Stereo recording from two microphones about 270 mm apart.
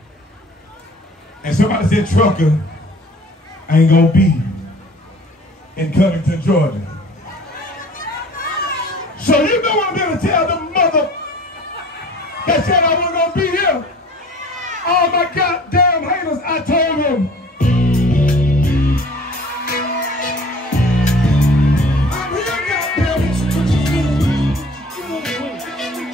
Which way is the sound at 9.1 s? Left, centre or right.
Left.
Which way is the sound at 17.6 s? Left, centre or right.
Left.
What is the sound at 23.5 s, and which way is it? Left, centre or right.
Music, centre.